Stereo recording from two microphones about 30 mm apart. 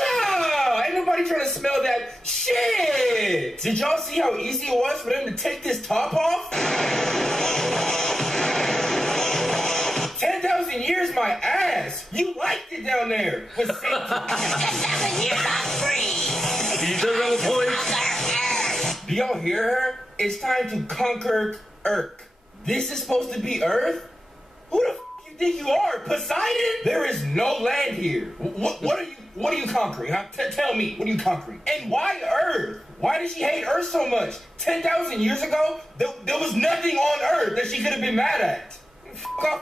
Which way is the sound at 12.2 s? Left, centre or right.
Centre.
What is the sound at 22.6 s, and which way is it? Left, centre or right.
Speech, centre.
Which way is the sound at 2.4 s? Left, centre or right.
Centre.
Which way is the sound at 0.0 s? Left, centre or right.
Centre.